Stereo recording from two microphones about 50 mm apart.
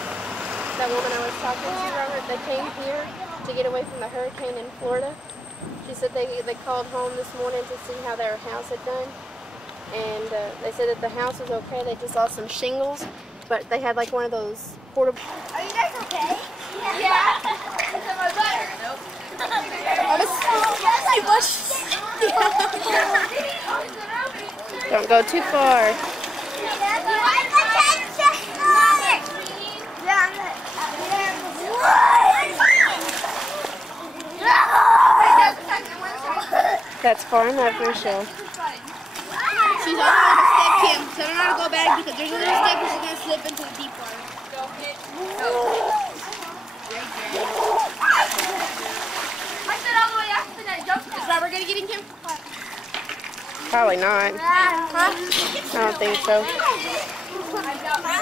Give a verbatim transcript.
That woman I was talking to, Robert, that came here to get away from the hurricane in Florida, she said they, they called home this morning to see how their house had done. And uh, they said that the house was okay. They just lost some shingles, but they had like one of those portable... Are you guys okay? Yeah. Yeah. My butt hurt. Nope. Don't go too far. That's far enough, Michelle. She's on a step, Kim. Tell her not to go back because there's a little step and she's going to slip into the deep water. Don't hit. I said all the way after that jump. Is Robert going to get in, Kim? Probably not. I don't think so.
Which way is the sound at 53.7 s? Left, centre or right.
Right.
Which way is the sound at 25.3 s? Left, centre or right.
Centre.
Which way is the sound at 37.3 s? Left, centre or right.
Centre.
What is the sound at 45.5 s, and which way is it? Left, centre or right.
Speech, centre.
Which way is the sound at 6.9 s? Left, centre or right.
Right.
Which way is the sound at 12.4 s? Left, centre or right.
Centre.